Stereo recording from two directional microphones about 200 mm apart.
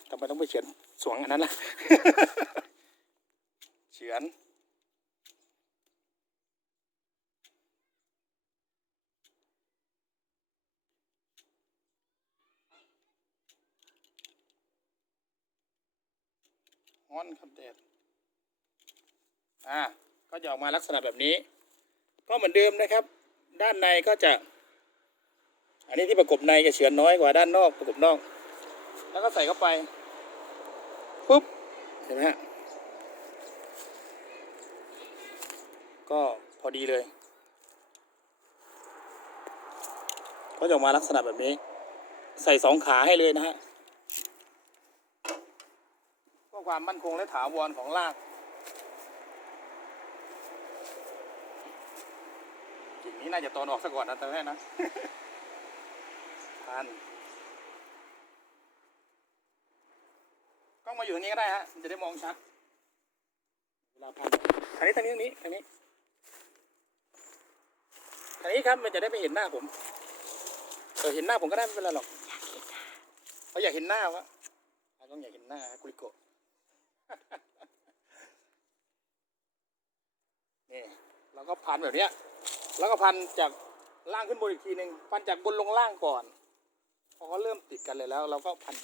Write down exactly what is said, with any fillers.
ทำไมต้องไปเฉือนสวงอันนั้นล่ะ เฉือนฮ้อนครับแดดอ่าก็จะออกมาลักษณะแบบนี้ก็เหมือนเดิมนะครับด้านในก็จะอันนี้ที่ประกบในจะเฉือนน้อยกว่าด้านนอกประกบนอกแล้วก็ใส่เข้าไปปุ๊บเห็นไหมฮะก็พอดีเลยก็จะออกมาลักษณะแบบนี้ใส่สองขาให้เลยนะฮะเพื่อความมั่นคงและถาวรของรากกิ่งนี้น่าจะตอนออกซะก่อนนะแต่แม่นะพันกล้องมาอยู่ทางนี้ก็ได้ฮะมันจะได้มองชัดเวลาพันทางนี้ทางนี้ทางนี้ทางนี้ทางนี้ครับมันจะได้ไม่เห็นหน้าผมเออเห็นหน้าผมก็ได้ไม่เป็นไรหรอกเขาอยากเห็นหน้าวะต้องอยากเห็นหน้ากุลิโกะนี่เราก็พันแบบเนี้ยแล้วก็พันจากล่างขึ้นบนอีกทีหนึ่งพันจากบนลงล่างก่อนพอเขาเริ่มติดกันเลยแล้วเราก็พัน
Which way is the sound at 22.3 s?
35° left (ahead or behind).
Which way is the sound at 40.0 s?
25° left (ahead or behind).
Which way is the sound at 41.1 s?
30° left (ahead or behind).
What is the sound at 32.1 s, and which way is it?
Speech, 40° left (ahead or behind).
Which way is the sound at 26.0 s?
35° left (ahead or behind).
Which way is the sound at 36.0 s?
30° left (ahead or behind).